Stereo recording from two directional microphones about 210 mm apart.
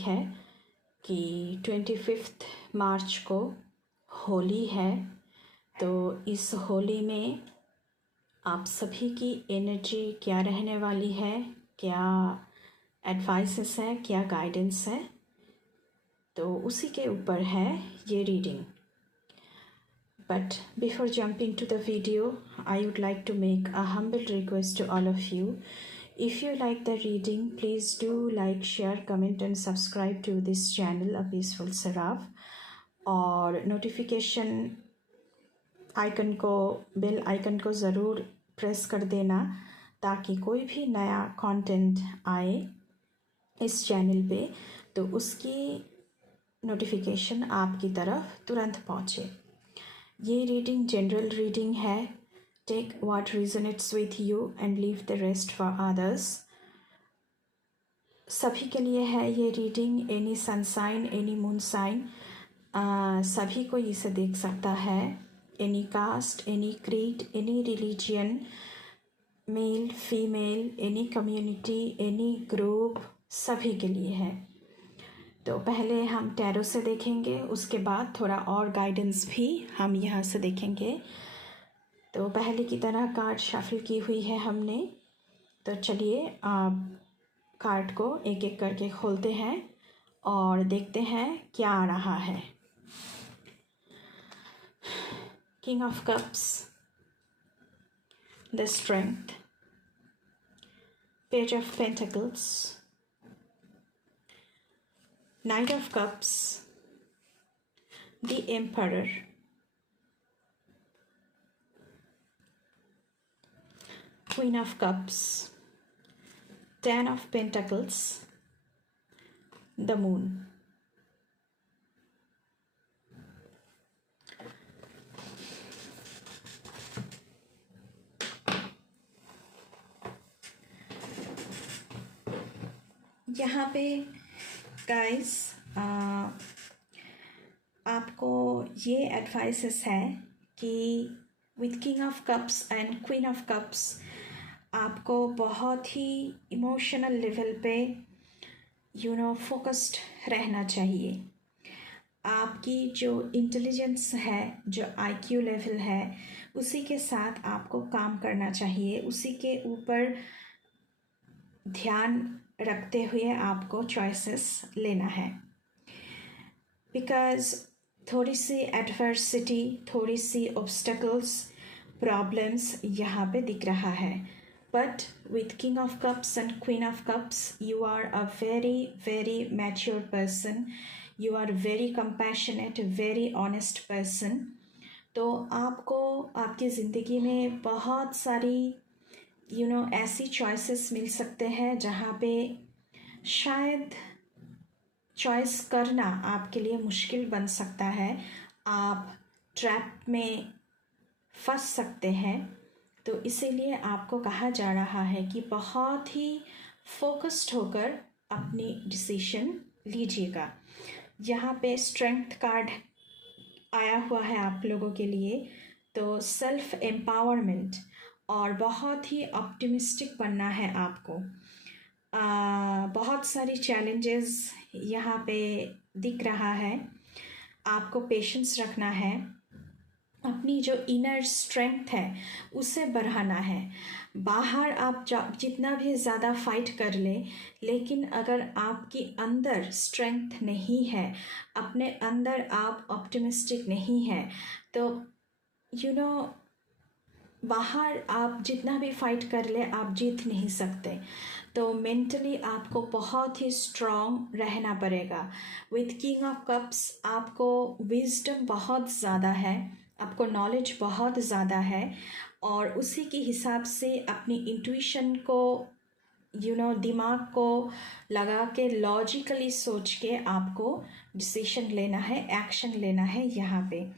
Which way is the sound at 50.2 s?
20° right (ahead or behind).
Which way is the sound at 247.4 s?
30° right (ahead or behind).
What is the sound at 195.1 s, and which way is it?
A woman's voice, 30° right (ahead or behind).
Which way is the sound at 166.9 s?
35° right (ahead or behind).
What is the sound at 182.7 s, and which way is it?
A woman's voice, 35° right (ahead or behind).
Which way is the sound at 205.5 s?
30° right (ahead or behind).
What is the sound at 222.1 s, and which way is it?
Speech, 35° right (ahead or behind).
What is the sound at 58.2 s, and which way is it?
A woman's voice, 20° right (ahead or behind).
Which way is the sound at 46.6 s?
15° right (ahead or behind).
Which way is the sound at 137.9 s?
40° right (ahead or behind).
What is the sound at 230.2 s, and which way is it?
A woman's voice, 35° right (ahead or behind).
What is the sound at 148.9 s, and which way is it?
Speech, 35° right (ahead or behind).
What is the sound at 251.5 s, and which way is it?
Speech, 30° right (ahead or behind).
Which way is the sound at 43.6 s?
15° right (ahead or behind).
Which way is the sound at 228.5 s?
35° right (ahead or behind).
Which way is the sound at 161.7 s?
40° right (ahead or behind).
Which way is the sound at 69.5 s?
20° right (ahead or behind).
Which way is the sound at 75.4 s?
15° right (ahead or behind).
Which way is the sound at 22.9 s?
20° right (ahead or behind).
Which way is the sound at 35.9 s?
20° right (ahead or behind).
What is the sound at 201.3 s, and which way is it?
A woman's voice, 35° right (ahead or behind).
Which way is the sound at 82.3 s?
20° right (ahead or behind).